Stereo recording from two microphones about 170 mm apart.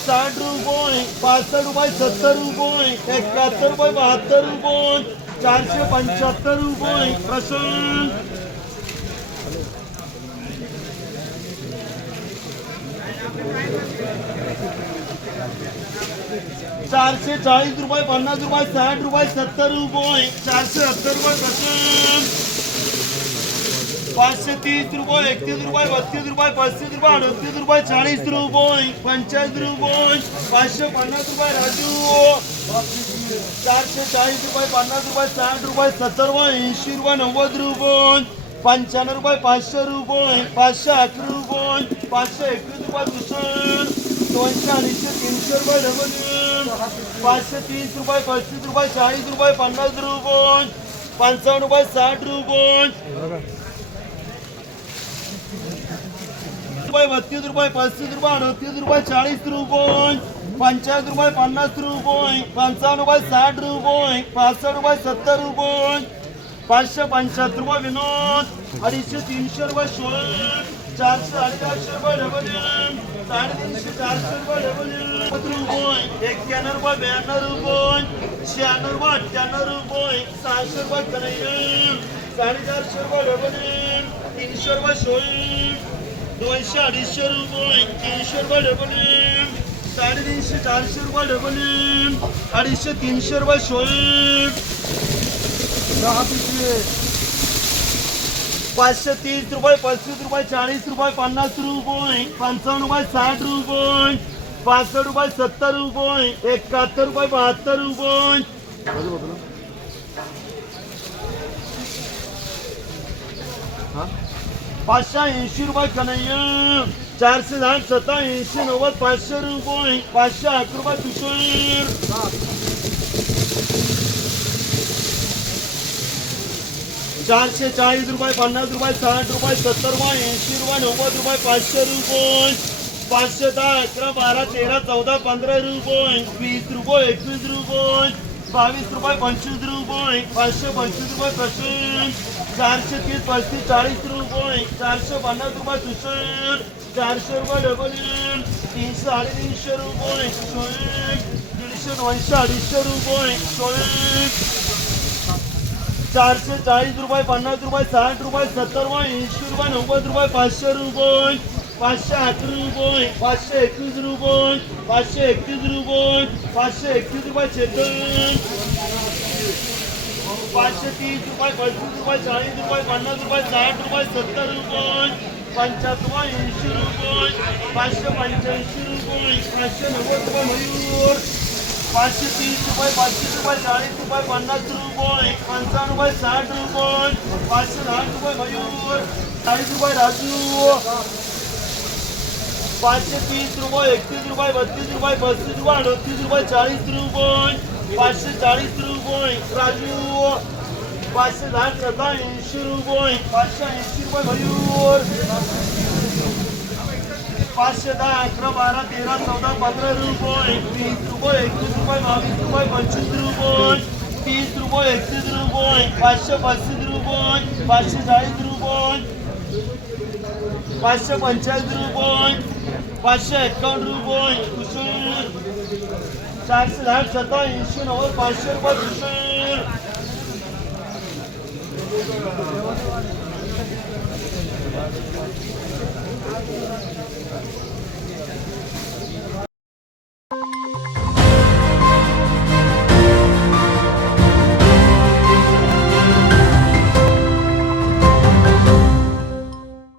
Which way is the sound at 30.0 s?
75° left (ahead or behind).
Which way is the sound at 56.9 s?
35° left (ahead or behind).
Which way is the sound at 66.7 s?
10° left (ahead or behind).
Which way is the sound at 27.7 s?
55° left (ahead or behind).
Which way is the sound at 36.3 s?
25° left (ahead or behind).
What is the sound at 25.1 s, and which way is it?
A man's voice, 45° left (ahead or behind).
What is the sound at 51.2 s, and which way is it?
Speech, 45° left (ahead or behind).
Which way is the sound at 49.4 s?
20° left (ahead or behind).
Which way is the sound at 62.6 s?
25° left (ahead or behind).